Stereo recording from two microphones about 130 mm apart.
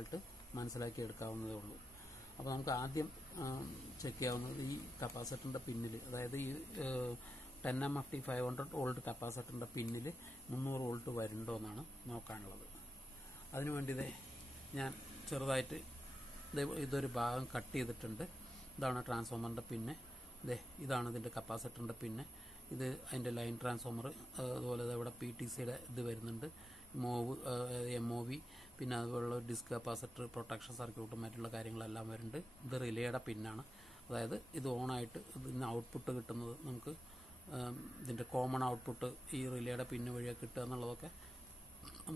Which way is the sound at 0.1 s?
25° left (ahead or behind).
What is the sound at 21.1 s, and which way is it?
Speech, centre (ahead or behind).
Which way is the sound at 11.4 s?
5° left (ahead or behind).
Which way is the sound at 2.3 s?
25° left (ahead or behind).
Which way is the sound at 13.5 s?
20° left (ahead or behind).